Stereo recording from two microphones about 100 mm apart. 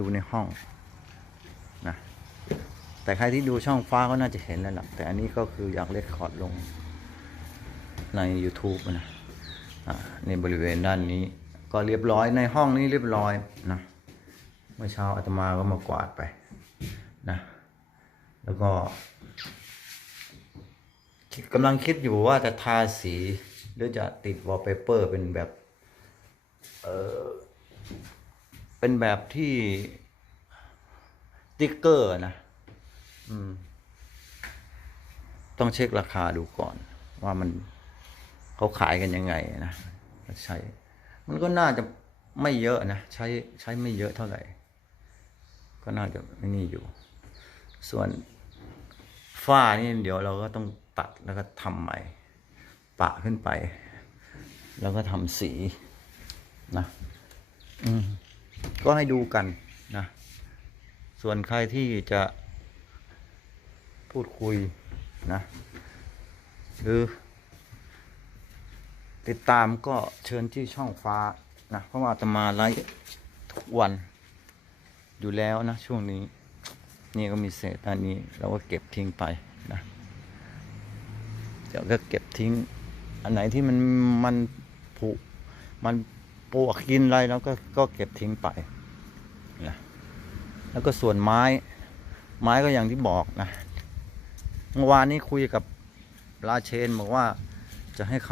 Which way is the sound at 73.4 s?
5° right (ahead or behind).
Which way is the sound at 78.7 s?
Centre (ahead or behind).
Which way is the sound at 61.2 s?
10° left (ahead or behind).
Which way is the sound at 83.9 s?
25° right (ahead or behind).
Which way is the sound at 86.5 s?
15° right (ahead or behind).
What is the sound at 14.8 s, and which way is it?
Speech, 20° right (ahead or behind).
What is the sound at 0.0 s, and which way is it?
Speech, centre (ahead or behind).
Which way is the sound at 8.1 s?
Centre (ahead or behind).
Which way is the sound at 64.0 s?
20° left (ahead or behind).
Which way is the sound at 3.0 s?
5° left (ahead or behind).